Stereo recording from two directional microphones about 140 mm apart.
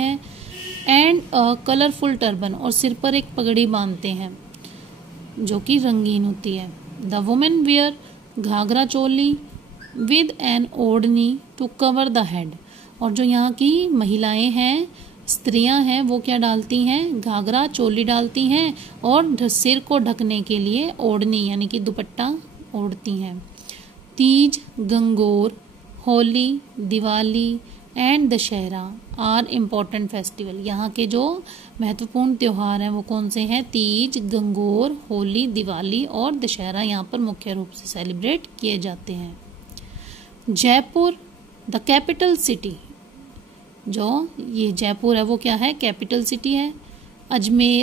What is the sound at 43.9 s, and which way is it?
A woman's voice, 50° right (ahead or behind).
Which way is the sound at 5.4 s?
45° right (ahead or behind).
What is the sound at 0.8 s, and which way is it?
A woman's voice, 50° right (ahead or behind).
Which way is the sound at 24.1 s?
50° right (ahead or behind).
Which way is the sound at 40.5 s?
50° right (ahead or behind).